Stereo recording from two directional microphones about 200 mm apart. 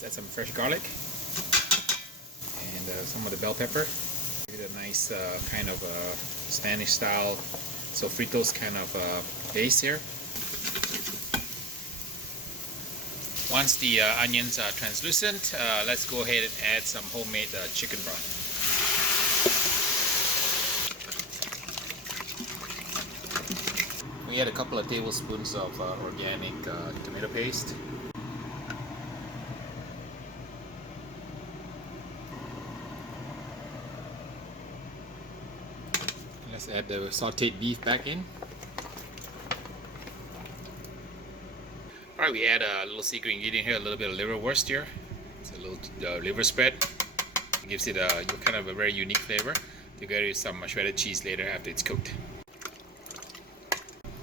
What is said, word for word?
That's some fresh garlic and uh, some of the bell pepper. Give it a nice uh, kind of uh, Spanish style sofritos kind of uh, base here. Once the uh, onions are translucent, uh, let's go ahead and add some homemade uh, chicken broth. We add a couple of tablespoons of uh, organic uh, tomato paste. Let's add the sauteed beef back in. Alright, we add a little secret ingredient here, a little bit of liverwurst here. It's a little uh, liver spread. It gives it a kind of a very unique flavor, together with some shredded cheese later after it's cooked.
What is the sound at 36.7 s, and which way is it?
Speech, 30° right (ahead or behind).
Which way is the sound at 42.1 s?
5° right (ahead or behind).